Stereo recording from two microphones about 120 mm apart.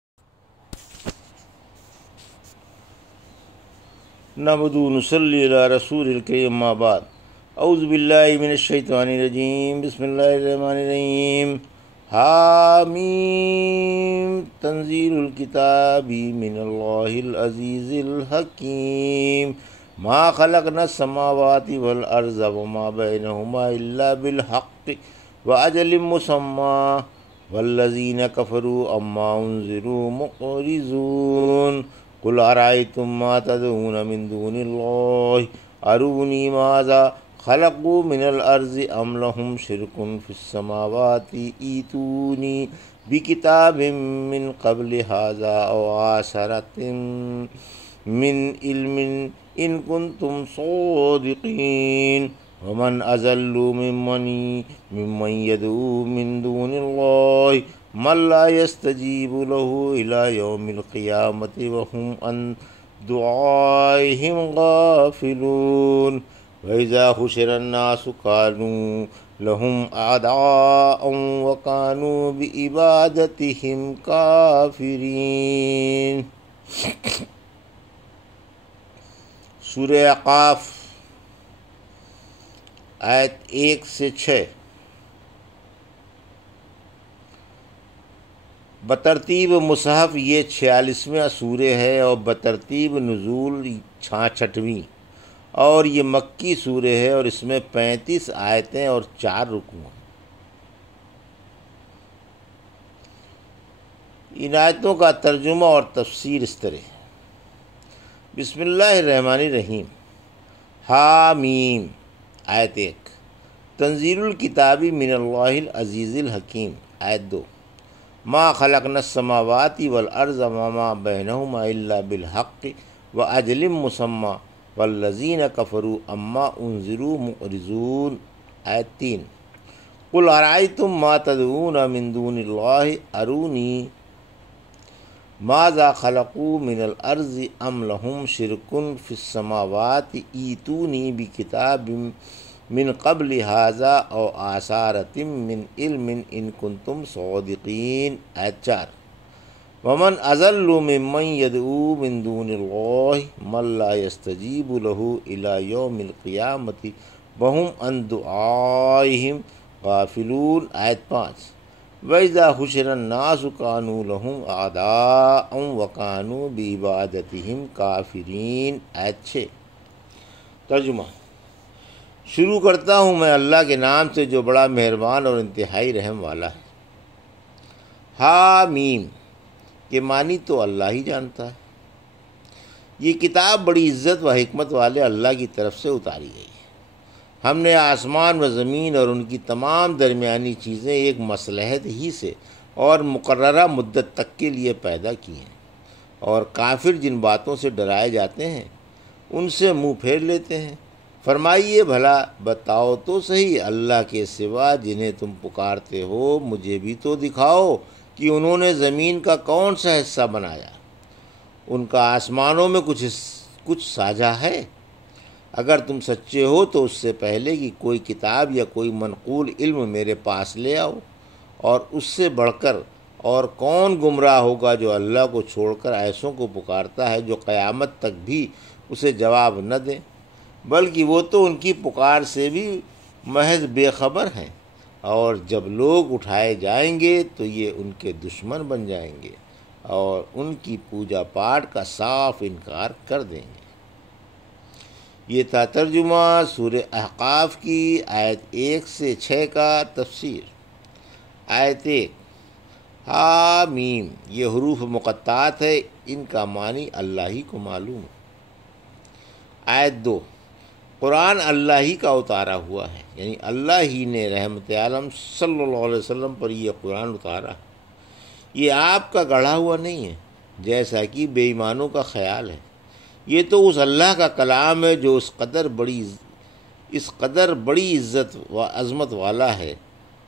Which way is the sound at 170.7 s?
55° right (ahead or behind).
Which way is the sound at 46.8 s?
20° right (ahead or behind).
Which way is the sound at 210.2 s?
35° right (ahead or behind).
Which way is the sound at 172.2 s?
35° right (ahead or behind).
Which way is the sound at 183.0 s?
35° right (ahead or behind).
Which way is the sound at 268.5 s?
40° right (ahead or behind).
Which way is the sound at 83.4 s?
30° right (ahead or behind).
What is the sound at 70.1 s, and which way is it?
Mantra, 30° right (ahead or behind).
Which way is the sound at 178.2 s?
35° right (ahead or behind).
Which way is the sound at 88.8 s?
25° right (ahead or behind).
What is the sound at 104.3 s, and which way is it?
Speech, 25° right (ahead or behind).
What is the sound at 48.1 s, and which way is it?
Speech, 20° right (ahead or behind).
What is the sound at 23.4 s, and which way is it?
Speech, 20° right (ahead or behind).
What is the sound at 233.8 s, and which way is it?
Speech, 35° right (ahead or behind).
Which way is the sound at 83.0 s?
25° right (ahead or behind).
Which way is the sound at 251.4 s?
40° right (ahead or behind).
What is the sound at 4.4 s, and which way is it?
Mantra, 25° right (ahead or behind).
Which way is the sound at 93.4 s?
25° right (ahead or behind).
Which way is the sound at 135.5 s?
25° right (ahead or behind).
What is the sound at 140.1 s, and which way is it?
A man's voice, 25° right (ahead or behind).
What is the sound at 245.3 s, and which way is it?
Speech, 35° right (ahead or behind).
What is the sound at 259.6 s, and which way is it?
A man's voice, 40° right (ahead or behind).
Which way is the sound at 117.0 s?
25° right (ahead or behind).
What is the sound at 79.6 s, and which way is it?
Speech, 25° right (ahead or behind).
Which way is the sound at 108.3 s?
25° right (ahead or behind).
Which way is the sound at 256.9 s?
35° right (ahead or behind).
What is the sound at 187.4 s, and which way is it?
A man's voice, 35° right (ahead or behind).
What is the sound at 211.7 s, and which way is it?
Speech, 35° right (ahead or behind).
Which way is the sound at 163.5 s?
25° right (ahead or behind).